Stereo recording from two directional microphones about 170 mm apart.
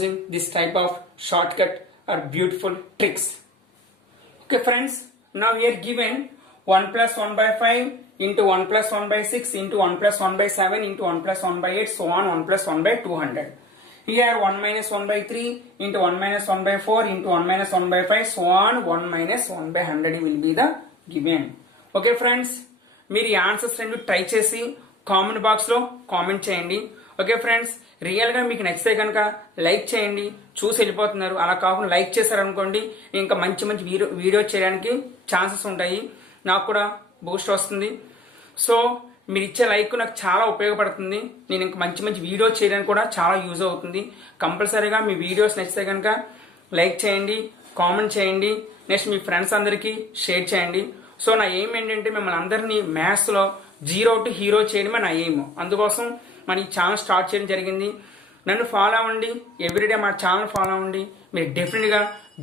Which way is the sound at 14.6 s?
35° right (ahead or behind).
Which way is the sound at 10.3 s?
35° right (ahead or behind).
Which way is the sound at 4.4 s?
25° right (ahead or behind).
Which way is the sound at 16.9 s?
10° right (ahead or behind).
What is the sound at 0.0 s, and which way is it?
Speech, 35° right (ahead or behind).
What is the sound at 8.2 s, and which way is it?
Speech, 35° right (ahead or behind).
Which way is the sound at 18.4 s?
25° right (ahead or behind).